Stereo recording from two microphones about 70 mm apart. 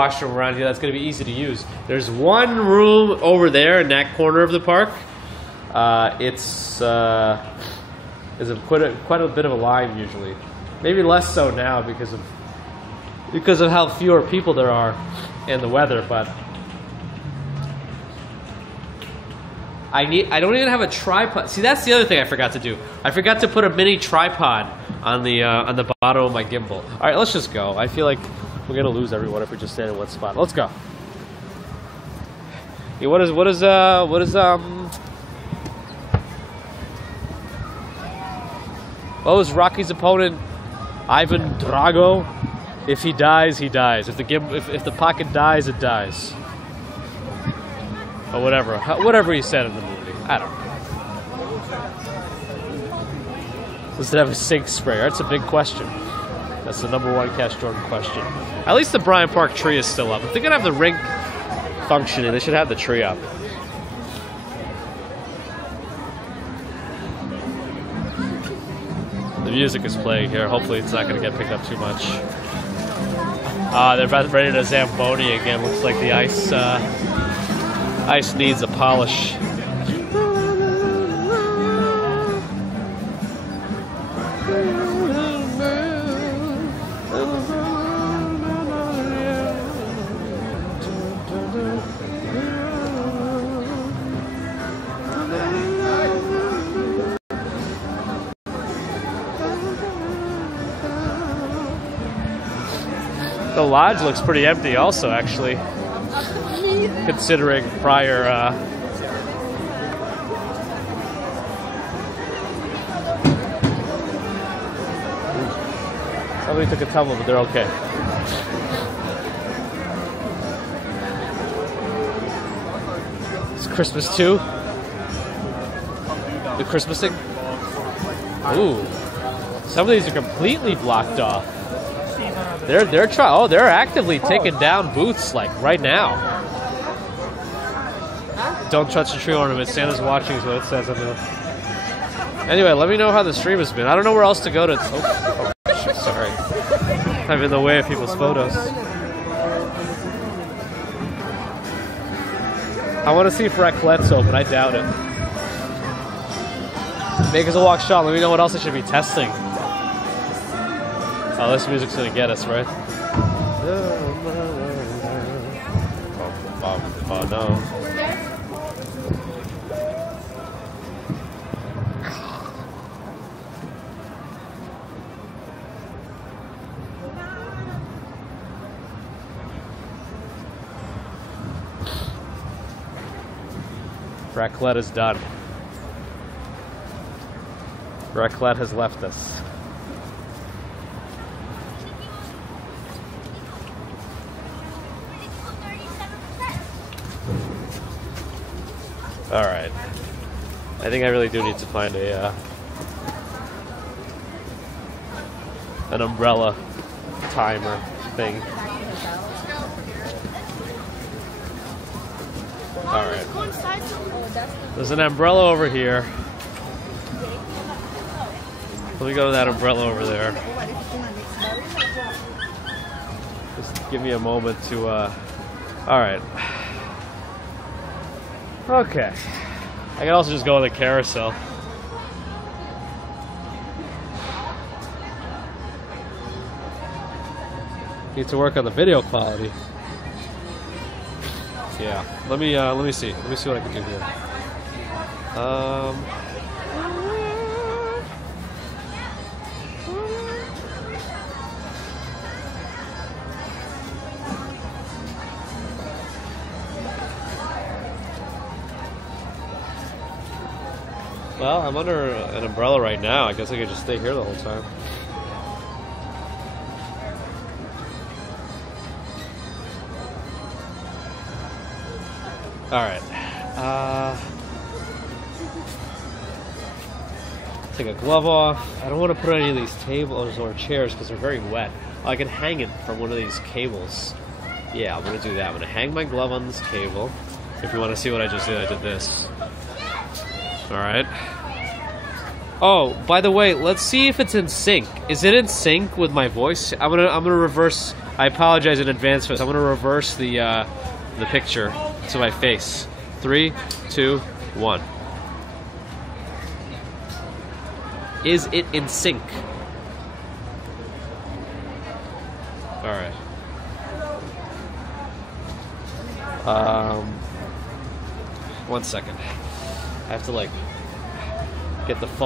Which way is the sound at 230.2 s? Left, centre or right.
Centre.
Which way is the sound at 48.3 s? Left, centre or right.
Centre.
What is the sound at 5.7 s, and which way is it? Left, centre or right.
Speech, centre.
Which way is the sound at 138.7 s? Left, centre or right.
Centre.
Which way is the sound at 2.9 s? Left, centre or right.
Centre.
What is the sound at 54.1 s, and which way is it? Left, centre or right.
A man's voice, centre.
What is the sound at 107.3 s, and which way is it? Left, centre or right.
Speech, centre.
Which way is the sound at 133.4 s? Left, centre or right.
Centre.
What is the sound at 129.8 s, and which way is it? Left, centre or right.
Speech, centre.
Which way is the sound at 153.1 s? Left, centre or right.
Centre.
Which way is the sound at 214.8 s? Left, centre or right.
Centre.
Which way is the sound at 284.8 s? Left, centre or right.
Centre.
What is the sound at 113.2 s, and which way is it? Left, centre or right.
Music, left.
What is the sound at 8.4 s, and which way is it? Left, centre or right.
Speech, centre.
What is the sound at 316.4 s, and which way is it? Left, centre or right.
Speech, centre.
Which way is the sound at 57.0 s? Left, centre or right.
Left.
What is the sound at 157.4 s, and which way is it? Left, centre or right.
Speech, centre.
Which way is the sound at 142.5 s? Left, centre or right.
Centre.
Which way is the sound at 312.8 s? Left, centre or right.
Centre.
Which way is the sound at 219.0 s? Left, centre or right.
Centre.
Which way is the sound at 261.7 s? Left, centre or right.
Centre.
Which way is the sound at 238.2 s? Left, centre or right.
Centre.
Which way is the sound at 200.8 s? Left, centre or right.
Centre.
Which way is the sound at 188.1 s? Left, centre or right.
Centre.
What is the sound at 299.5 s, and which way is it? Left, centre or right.
Speech, left.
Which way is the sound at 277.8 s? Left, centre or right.
Centre.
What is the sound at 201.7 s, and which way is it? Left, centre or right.
Speech, centre.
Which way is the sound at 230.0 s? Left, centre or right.
Centre.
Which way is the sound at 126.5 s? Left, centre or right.
Centre.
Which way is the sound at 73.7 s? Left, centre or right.
Centre.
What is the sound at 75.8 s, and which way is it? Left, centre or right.
Speech, right.